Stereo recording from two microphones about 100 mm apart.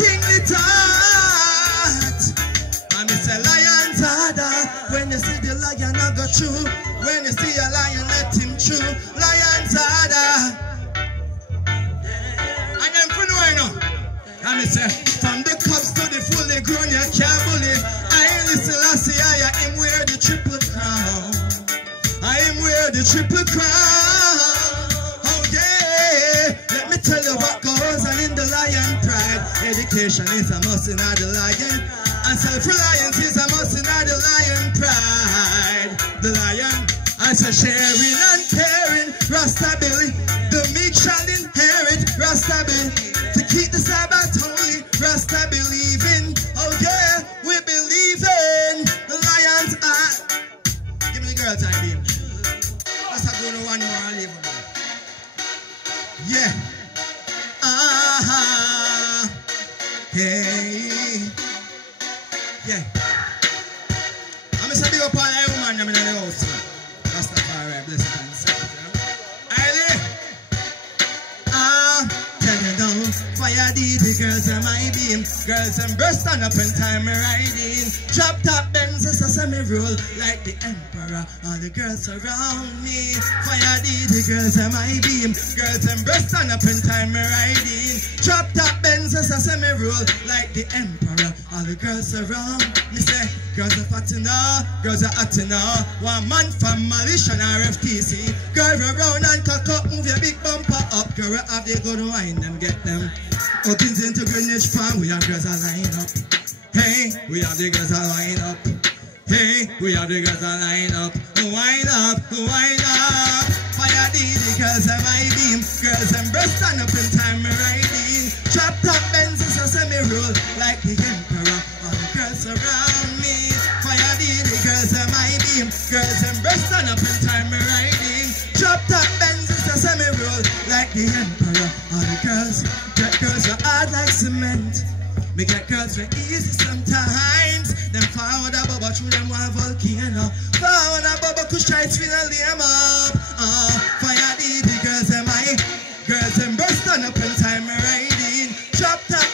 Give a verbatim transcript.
dignity. And it's a lion's harder. When you see the lion, I got you. When you see a lion, let him chew. Lion's harder. And then for no, I know. And it's a from the cubs to the fully grown, you can't bully. I ain't listen, I see I am wear the triple crown. I am wear the triple crown. Oh yeah. Let me tell you what goes on in the lion pride. Education is a must in the lion. And self-reliance is a must in the lion pride. The lion, I say sharing and caring, Rastabilly. The meek shall inherit, Rastabilly. To keep the Sabbath holy, Rasta believing. Oh yeah, we believe in the lion's eye. Give me the girl time, babe. Let's go to one more and leave on. Yeah. Ah. Uh-huh. Hey. Yeah. I'm going to big up all the woman in the house. Rastafari, bless it and say. Fire D, the girls are my beam. Girls and breast stand up in time me riding. Drop top Benz, so semi roll like the emperor. All the girls around me. Fire D, the girls are my beam. Girls and breast stand up in time me riding. Drop top Benz, so semi roll like the emperor. All the girls around me say, girls are fat enough, girls are hot enough. One man from Malaysia and R F T C. Girl around and cock up, move your big bumper up. Girl have they good wine, them get them. Opens into Greenwich Farm, we have girls a line up. Hey, we have the girls a line up. Hey, we have the girls a line up. Wind up, wind up. Fire D, the girls are my beam. Girls and breast stand up in time me riding. Chop top Benz is a semi-roll like the emperor. All the girls around me. Fire D, the girls are my beam. Girls and breast stand up in time me riding. Chop top Benz is a semi-roll like the emperor. All the girls, get girls are hard like cement. Me get girls for easy sometimes. Them forward a bubble through them one volcano. Forward a bubble kush try to spin a lame up. Uh, fire D, the girls are my girls and burst on up in time riding. Chop top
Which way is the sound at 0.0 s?
45° left (ahead or behind).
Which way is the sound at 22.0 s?
45° left (ahead or behind).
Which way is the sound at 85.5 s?
45° left (ahead or behind).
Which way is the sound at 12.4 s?
40° left (ahead or behind).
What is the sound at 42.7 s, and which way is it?
Music, 45° left (ahead or behind).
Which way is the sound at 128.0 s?
45° left (ahead or behind).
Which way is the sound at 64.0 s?
45° left (ahead or behind).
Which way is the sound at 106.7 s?
45° left (ahead or behind).